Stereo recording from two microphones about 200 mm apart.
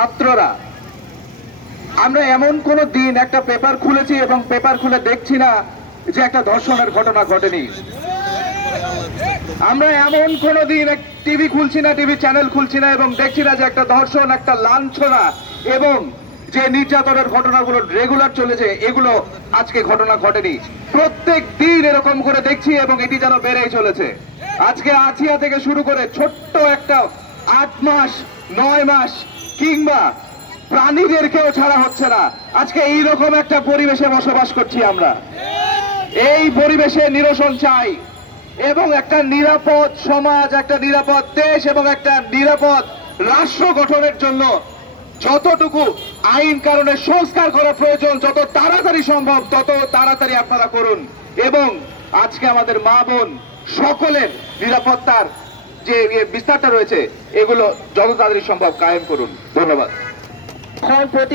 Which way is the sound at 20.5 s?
50° left (ahead or behind).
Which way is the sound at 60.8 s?
55° left (ahead or behind).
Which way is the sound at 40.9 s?
45° left (ahead or behind).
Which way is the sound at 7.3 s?
35° left (ahead or behind).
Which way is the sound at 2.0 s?
50° left (ahead or behind).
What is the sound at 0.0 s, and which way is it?
Speech, 50° left (ahead or behind).